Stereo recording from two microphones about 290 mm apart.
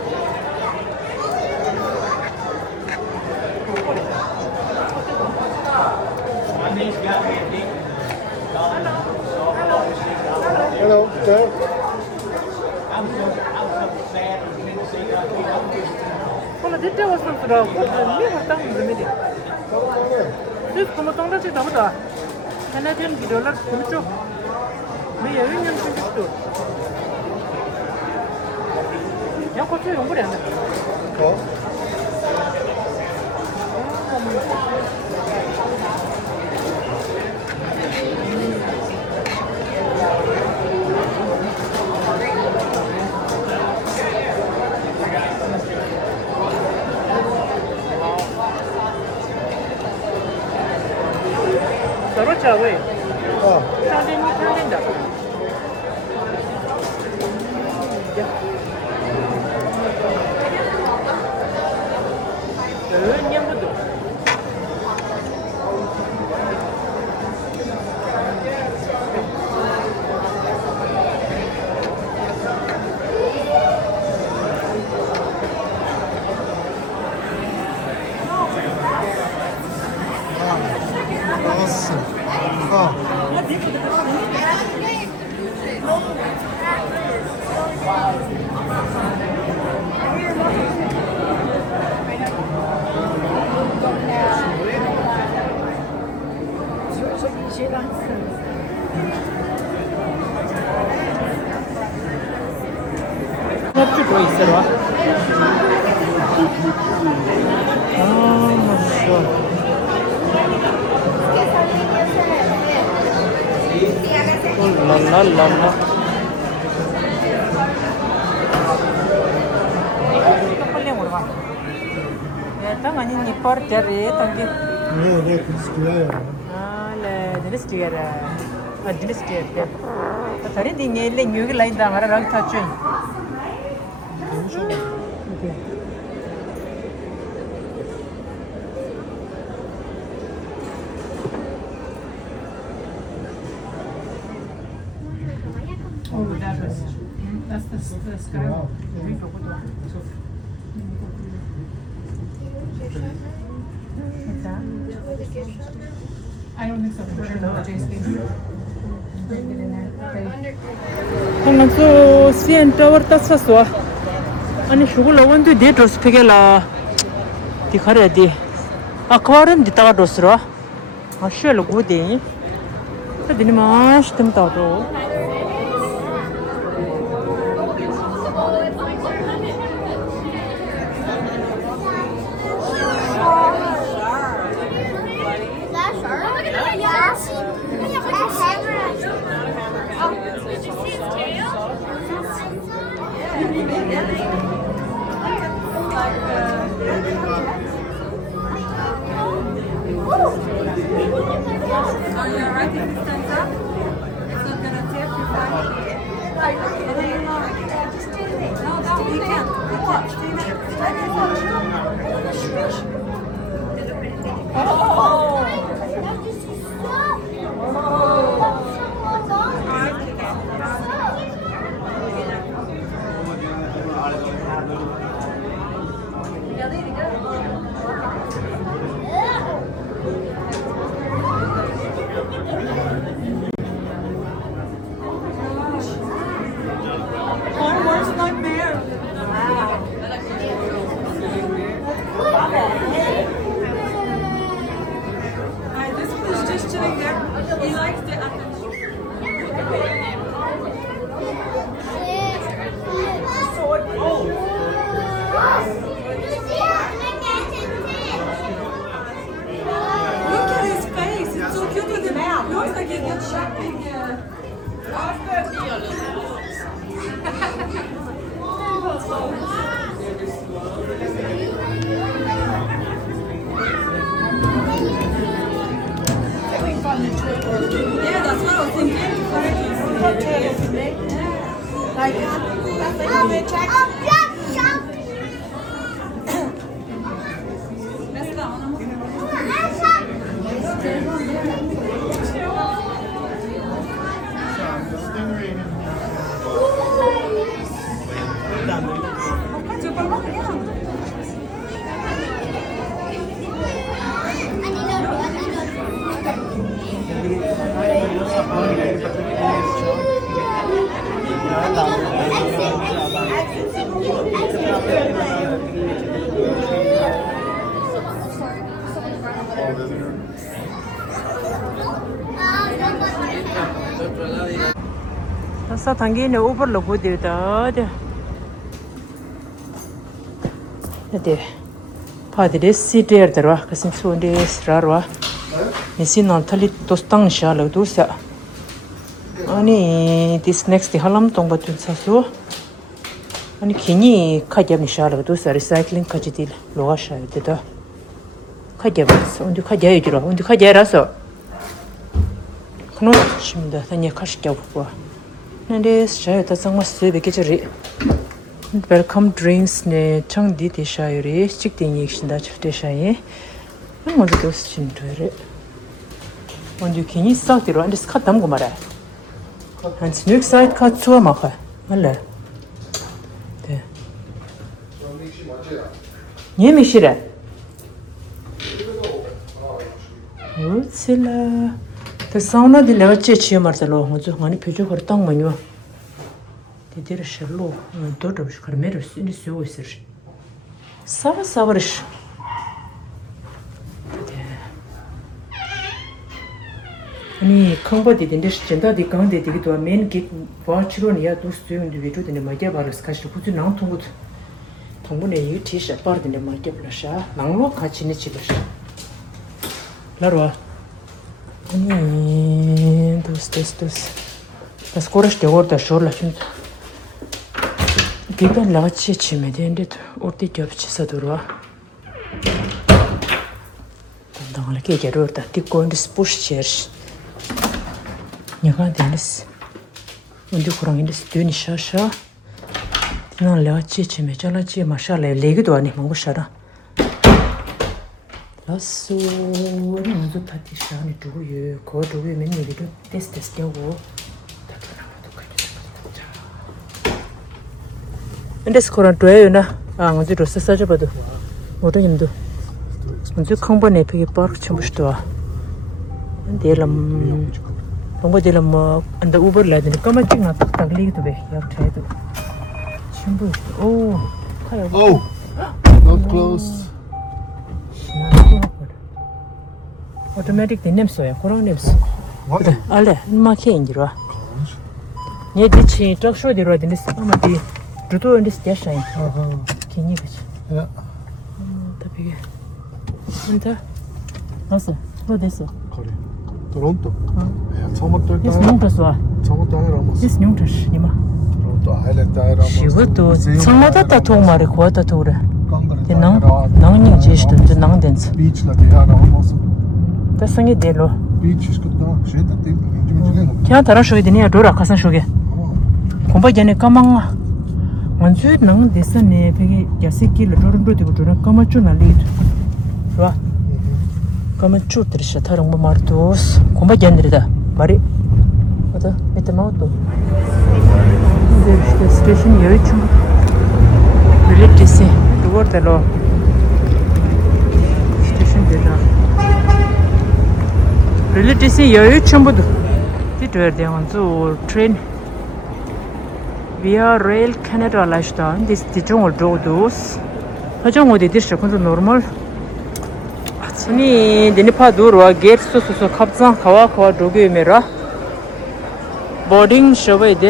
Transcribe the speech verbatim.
Hello, sir. I'm so, I'm so sad and didn't see that. Kolla, det där var som för att vi har tagit med det. Du kommer ta det till dem då. Men det är en dollar mycket. Men jag är ingen som förstår. Jag får se om på den. Ja. Sarocca way. Oh. Tandem tandem da. Ja. Ön yang betul. Oh. Not too crazy, right? Oh my God. Oh la la la la. Tangan ini par cari tangki. Oh, dia sekian. Ah, le, jenis sekian. Ah, jenis sekian. Tadi tinggal le nyugi lain dah, mana rang thacun. Okay. Oh, that was. That's the the sky. I don't think so. Kung so sian tower tas saswa. Ani shugul lawan tu date ros pegela. Dikhare di. Aquarium di taga dosra. Ashel gudi. Tadini mas tem tado. Like, that's like a big check. Sao thằng kia nó úp lục của tiểu tớ chứ? Nè, phải thì để xịt ra rồi, cái xin xuống để ra rồi. Mình xin nói thali toast tăng sao là đủ sao? Anh this next thì halam tông bắt chun sao số? Anh khi nhỉ khai giáp sao là đủ sao recycling khai chỉ là loa sao thế đó. Khai giáp, ông đi khai giáp rồi, ông đi khai giáp ra sao? Không, chim đó, thằng nhỉ khai giáp quá. Nè, sao ta sang mà suy bề cái gì? Welcome drinks nè, trong đi thì sao rồi? Chiếc tiền nhỉ xin đã chụp để sao ấy? Anh muốn được xin rồi. Anh đi khi nhỉ sao thì rồi anh đi khát tắm của mà đấy. Anh xin nước sạch khát chua mà phải, anh là. Thế. Nhớ mình xí đấy. Ủa xí là. 그 사우나디 내가 제 지에 말자로 먼저 많이 표적으로 딱 많이요. 디디르 셜로 도도스 카메르 쓰니 쓰고 있어. 사바 사바르시. 아니 컴버디 딘데스 젠다디 강데 디기도 메인 깃 버치로니아 도스트인데 비토데 마게 바르스 카시 쿠즈 나온 통고 통분에 이 티셔 빠르데 마게 플라샤 나로 같이니 집에서. 라로아 아니, dos, dos, dos. La скорость орда шорла хин. Гибен лачи чимеденде орди 겹치서 들어와. 당당하게 게르다 티콘데 스포츠체르. 내가 데니스. 근데 그랑인데 스튜니 샤샤. 나 라치 치메잖아지 마샬레 레기도 아니 먹고 살아. 라소 먼저 타티샤니 두고요. 거 두고요. 맨일이도 테스트 했고. 근데 스코란 돼요나. 아, 먼저 로스사져 봐도. 뭐든 힘도. 먼저 컴번에 피게 파크 첨부시도. 데람 뭔가 데람 뭐 안다 우버 라드니 까마틱 나 딱딱 리기도 배. 약 차이도. 첨부. 오. 가요. 오. Not close. Automatic de nemsoya, koran nems. What? Ale, ma kenjiro. Ne dichi truck show di road nis amati. Ruto in this station. Aha. Kenyi bich. Yeah. Tapige. Anta. Asa. Lo deso. Kore. Toronto. Ja, 처음부터 일단. Nyungtaswa. 처음부터 아니라. This nyungtas nima. Toronto Island 아니라. 시부터 처음부터 통마를 거다 도래. 낭 낭닝 제시도 낭된스. 비치라 대하라 하면서. Песанги дело. Бичиското, шета ти, инженеринг. Кя тарашои дения дора касан шоге. 콤바제네 까망. 먼저 낭 데스네 베기 야세키를 도르도 되고 도라 까마추나 리드. 좋아. 까마추 트리샤 타롱 마르토스. 콤바제네르다. 말이. 맞아. 메타 나오도. 이제 스테이션 여기 좀. 리티시. 도르텔로. 스테이션 데다. 릴리티시 여유 전부도 뒤져야 먼저 트레인 via rail Canada 라이스다 this 디종을 도도스 하정 어디 디셔 컨트 노멀 아니 데니파도르와 게트 소소소 갑장 가와 가와 도게메라 보딩 쇼베데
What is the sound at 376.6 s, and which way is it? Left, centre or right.
Speech, centre.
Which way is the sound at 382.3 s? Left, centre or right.
Centre.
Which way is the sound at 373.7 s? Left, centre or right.
Centre.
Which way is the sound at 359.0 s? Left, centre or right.
Centre.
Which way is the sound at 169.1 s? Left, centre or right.
Centre.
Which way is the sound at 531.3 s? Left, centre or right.
Centre.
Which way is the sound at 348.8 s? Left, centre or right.
Centre.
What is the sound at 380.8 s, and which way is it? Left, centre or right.
Speech, centre.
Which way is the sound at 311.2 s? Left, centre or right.
Centre.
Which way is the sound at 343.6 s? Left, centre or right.
Centre.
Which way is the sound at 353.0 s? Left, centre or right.
Centre.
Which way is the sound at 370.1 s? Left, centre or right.
Centre.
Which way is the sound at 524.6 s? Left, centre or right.
Centre.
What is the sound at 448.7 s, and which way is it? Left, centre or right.
Speech, centre.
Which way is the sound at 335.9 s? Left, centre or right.
Centre.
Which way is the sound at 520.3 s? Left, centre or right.
Centre.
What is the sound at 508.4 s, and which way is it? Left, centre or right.
Speech, left.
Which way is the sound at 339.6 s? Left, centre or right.
Centre.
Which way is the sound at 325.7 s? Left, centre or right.
Centre.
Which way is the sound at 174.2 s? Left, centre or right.
Centre.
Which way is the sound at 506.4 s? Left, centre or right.
Centre.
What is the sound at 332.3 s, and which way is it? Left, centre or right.
A woman's voice, centre.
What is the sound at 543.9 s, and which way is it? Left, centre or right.
Speech, centre.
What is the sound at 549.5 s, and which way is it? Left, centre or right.
Speech, centre.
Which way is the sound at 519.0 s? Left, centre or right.
Centre.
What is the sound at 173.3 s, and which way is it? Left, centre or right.
Speech, left.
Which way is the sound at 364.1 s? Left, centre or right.
Centre.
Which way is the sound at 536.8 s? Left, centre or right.
Centre.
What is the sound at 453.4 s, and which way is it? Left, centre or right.
Speech, centre.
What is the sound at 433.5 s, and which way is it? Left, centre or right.
Speech, centre.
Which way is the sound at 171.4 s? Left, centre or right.
Centre.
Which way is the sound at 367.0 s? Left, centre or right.
Centre.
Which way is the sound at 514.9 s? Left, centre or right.
Left.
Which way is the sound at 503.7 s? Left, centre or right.
Centre.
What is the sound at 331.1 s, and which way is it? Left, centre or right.
A woman's voice, centre.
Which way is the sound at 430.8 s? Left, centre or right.
Centre.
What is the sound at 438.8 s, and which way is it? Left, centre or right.
Speech, centre.